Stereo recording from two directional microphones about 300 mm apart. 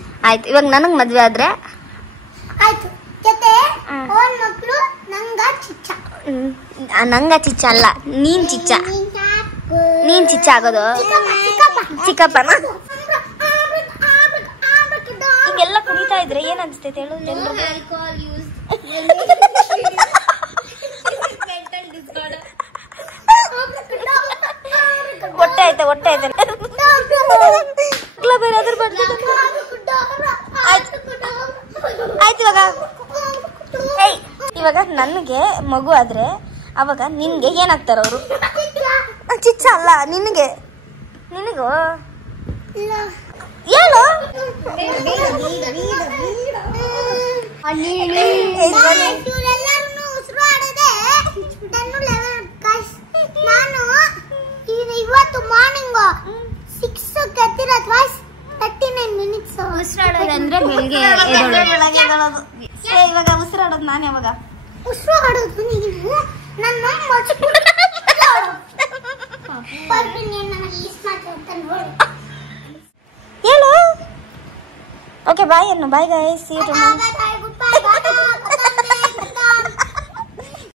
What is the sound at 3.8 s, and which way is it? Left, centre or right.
Babbling, centre.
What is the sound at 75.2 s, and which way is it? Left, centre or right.
A woman's voice, centre.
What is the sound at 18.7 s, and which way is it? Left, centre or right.
Laughter, centre.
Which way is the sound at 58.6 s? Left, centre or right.
Centre.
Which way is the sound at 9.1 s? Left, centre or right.
Left.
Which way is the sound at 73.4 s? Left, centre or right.
Right.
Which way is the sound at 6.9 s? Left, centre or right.
Centre.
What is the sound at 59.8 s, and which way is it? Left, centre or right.
A woman's voice, right.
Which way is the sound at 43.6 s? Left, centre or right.
Centre.